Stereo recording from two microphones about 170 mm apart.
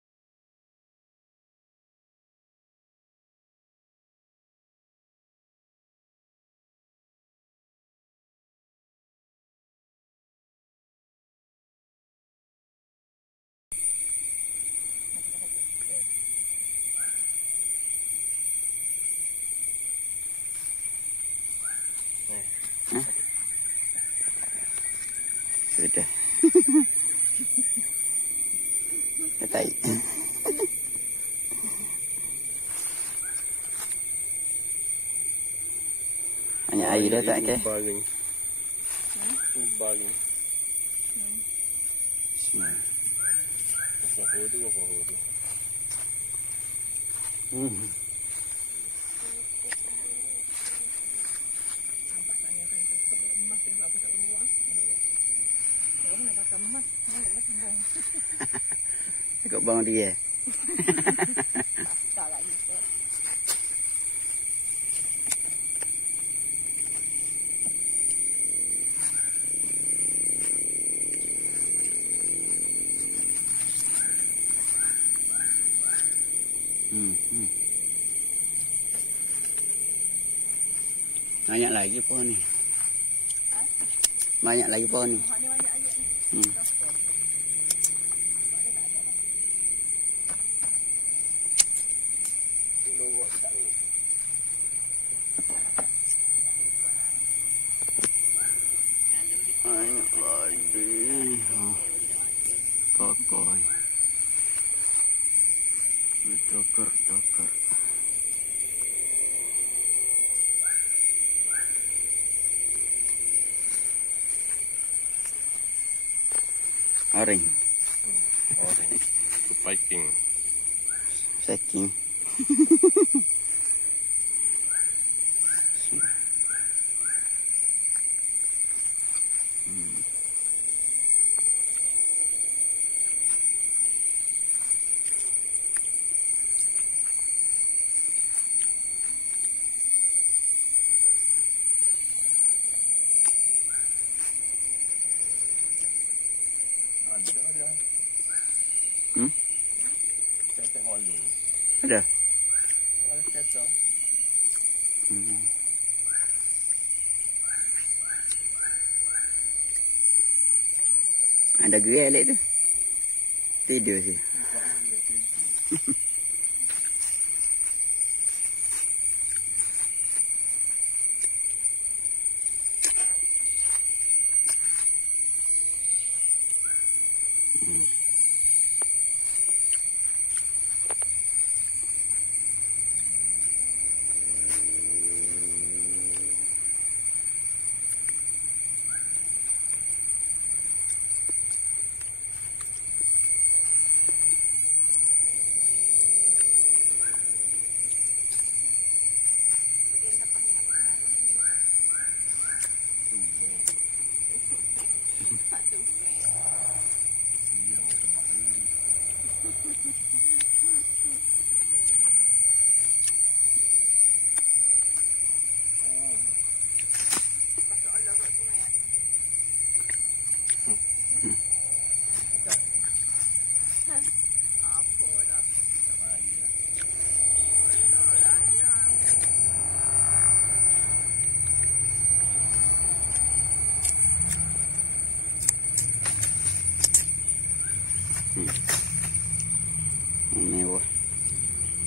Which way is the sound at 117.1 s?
15° right (ahead or behind).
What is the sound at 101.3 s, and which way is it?
Speech, centre (ahead or behind).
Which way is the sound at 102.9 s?
Centre (ahead or behind).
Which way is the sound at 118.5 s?
5° right (ahead or behind).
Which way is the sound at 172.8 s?
5° right (ahead or behind).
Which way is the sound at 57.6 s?
Centre (ahead or behind).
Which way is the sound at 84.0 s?
20° right (ahead or behind).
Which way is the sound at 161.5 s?
15° right (ahead or behind).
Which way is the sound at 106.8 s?
Centre (ahead or behind).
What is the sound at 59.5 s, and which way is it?
Goat, 15° right (ahead or behind).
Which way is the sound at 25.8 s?
Centre (ahead or behind).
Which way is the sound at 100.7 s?
10° right (ahead or behind).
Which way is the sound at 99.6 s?
Centre (ahead or behind).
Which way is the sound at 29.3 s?
15° right (ahead or behind).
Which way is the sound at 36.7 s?
10° right (ahead or behind).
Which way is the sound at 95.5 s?
10° right (ahead or behind).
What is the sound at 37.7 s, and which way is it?
Speech, 20° right (ahead or behind).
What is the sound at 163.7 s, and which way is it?
Speech, 15° right (ahead or behind).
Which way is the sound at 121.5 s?
Centre (ahead or behind).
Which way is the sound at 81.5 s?
40° right (ahead or behind).